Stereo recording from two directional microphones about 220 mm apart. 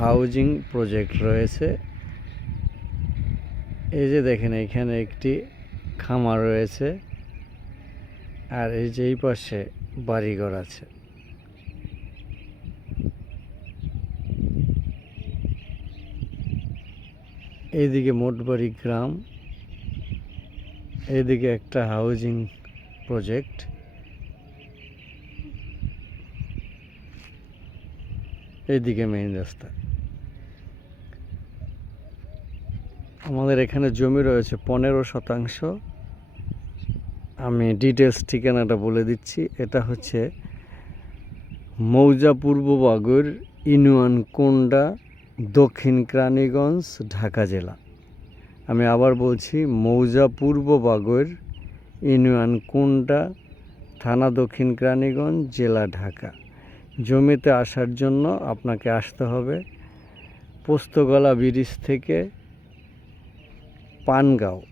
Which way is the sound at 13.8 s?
55° left (ahead or behind).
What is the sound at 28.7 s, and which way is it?
Speech, 5° left (ahead or behind).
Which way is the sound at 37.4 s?
5° left (ahead or behind).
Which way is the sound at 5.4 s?
45° right (ahead or behind).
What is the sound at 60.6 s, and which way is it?
Speech, 10° left (ahead or behind).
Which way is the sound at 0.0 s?
Centre (ahead or behind).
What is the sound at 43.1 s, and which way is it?
Speech, 5° left (ahead or behind).